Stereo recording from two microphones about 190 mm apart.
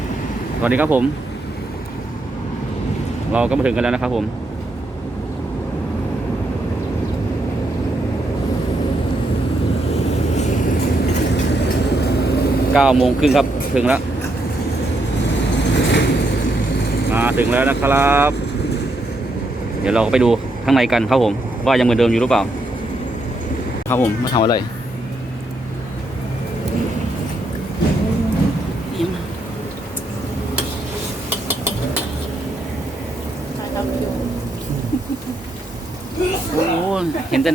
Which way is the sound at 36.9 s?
Centre (ahead or behind).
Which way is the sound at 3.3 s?
5° right (ahead or behind).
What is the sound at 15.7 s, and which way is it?
Vehicle, 70° left (ahead or behind).